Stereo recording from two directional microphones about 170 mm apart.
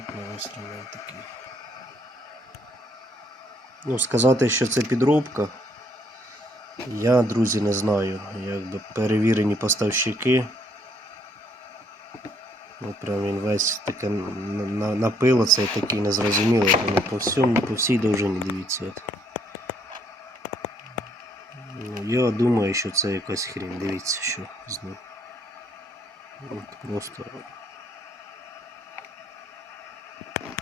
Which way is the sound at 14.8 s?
15° right (ahead or behind).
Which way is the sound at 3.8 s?
10° right (ahead or behind).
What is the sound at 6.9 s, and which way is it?
Speech, 20° right (ahead or behind).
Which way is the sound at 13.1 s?
15° right (ahead or behind).